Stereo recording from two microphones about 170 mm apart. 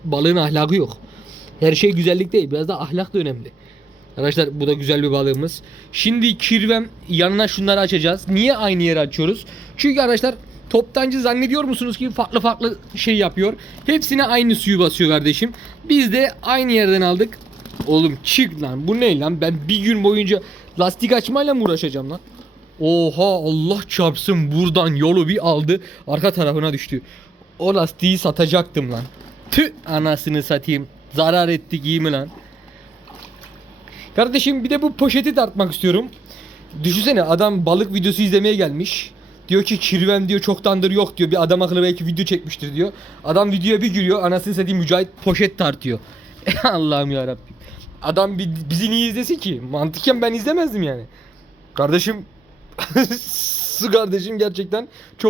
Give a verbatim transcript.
Balığın ahlakı yok. Her şey güzellik değil. Biraz da ahlak da önemli. Arkadaşlar bu da güzel bir balığımız. Şimdi kirvem yanına şunları açacağız. Niye aynı yere açıyoruz? Çünkü arkadaşlar toptancı zannediyor musunuz ki farklı farklı şey yapıyor. Hepsine aynı suyu basıyor kardeşim. Biz de aynı yerden aldık. Oğlum çık lan. Bu ne lan? Ben bir gün boyunca lastik açmayla mı uğraşacağım lan? Oha, Allah çarpsın, buradan yolu bir aldı. Arka tarafına düştü. O lastiği satacaktım lan. Tüh, anasını satayım. Zarar ettik, iyi mi lan? Kardeşim bir de bu poşeti tartmak istiyorum. Düşünsene, adam balık videosu izlemeye gelmiş. Diyor ki kirvem diyor çoktandır yok diyor. Bir adam akıllı belki video çekmiştir diyor. Adam videoya bir giriyor, anasını satayım, Mücahit poşet tartıyor. Allah'ım yarabbim. Adam bizi niye izlesin ki? Mantıken ben izlemezdim yani. Kardeşim su kardeşim gerçekten çok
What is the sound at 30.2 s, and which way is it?
Speech, 20° right (ahead or behind).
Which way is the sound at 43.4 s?
10° left (ahead or behind).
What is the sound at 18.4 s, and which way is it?
Speech, 5° right (ahead or behind).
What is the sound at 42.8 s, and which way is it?
A man's voice, 25° right (ahead or behind).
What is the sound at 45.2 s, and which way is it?
A man's voice, 15° left (ahead or behind).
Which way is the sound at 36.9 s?
5° left (ahead or behind).